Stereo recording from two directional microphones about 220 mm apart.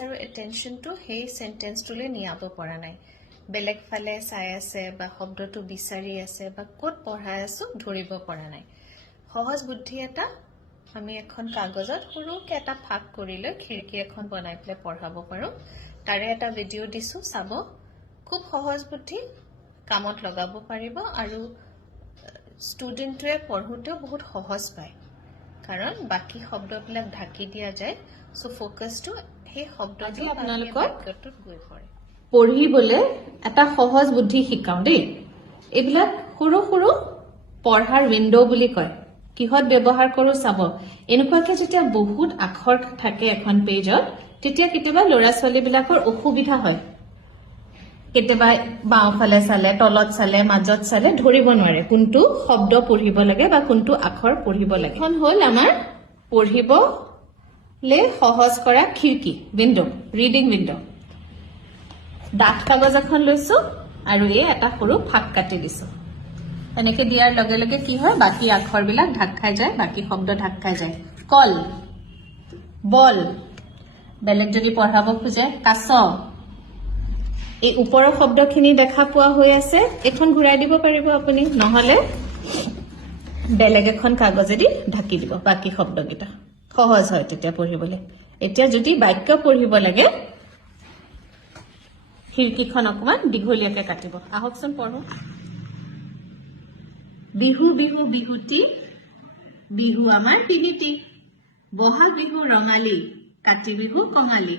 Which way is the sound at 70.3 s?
15° right (ahead or behind).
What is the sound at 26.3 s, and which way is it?
A woman's voice, 10° right (ahead or behind).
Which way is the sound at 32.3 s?
25° right (ahead or behind).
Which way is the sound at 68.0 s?
20° right (ahead or behind).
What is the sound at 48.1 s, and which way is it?
A woman's voice, 20° right (ahead or behind).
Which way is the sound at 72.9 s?
30° right (ahead or behind).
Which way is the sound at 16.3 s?
10° right (ahead or behind).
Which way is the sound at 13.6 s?
10° right (ahead or behind).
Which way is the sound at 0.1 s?
10° right (ahead or behind).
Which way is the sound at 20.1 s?
10° right (ahead or behind).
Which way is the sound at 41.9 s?
25° right (ahead or behind).